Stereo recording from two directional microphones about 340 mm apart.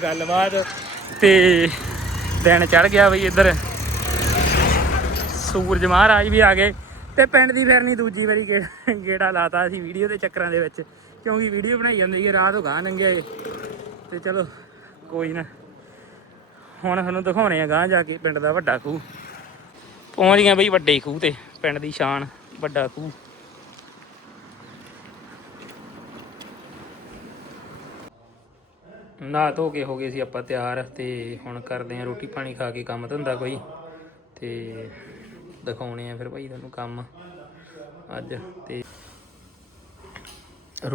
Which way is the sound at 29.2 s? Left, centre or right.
Centre.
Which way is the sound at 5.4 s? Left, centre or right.
Centre.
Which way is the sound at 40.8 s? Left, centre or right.
Centre.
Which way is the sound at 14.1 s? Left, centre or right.
Centre.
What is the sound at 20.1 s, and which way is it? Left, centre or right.
Speech, centre.